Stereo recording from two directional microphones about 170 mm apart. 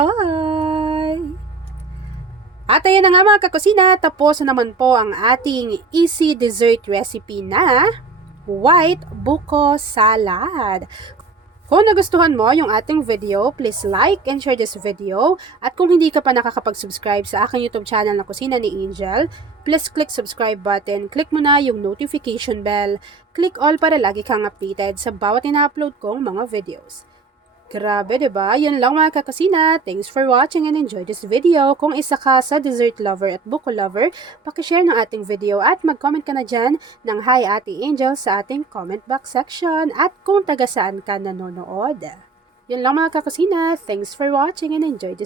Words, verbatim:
Hi! At ayan na nga mga kakusina, tapos naman po ang ating easy dessert recipe na white buko salad. Kung nagustuhan mo yung ating video, please like and share this video. At kung hindi ka pa nakakapag-subscribe sa aking YouTube channel na Kusina ni Angel, please click subscribe button, click mo na yung notification bell, click all para lagi kang updated sa bawat ina-upload kong mga videos. Grabe, diba? Yan lang mga kakusina. Thanks for watching and enjoy this video. Kung isa ka sa dessert lover at buko lover, pakishare ng ating video at mag-comment ka na dyan ng Hi Ate Angel sa ating comment box section at kung taga saan ka nanonood. Yan lang mga kakusina. Thanks for watching and enjoy this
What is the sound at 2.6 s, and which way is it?
Speech, 35° right (ahead or behind).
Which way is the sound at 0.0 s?
30° right (ahead or behind).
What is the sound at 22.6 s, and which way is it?
Speech, 30° right (ahead or behind).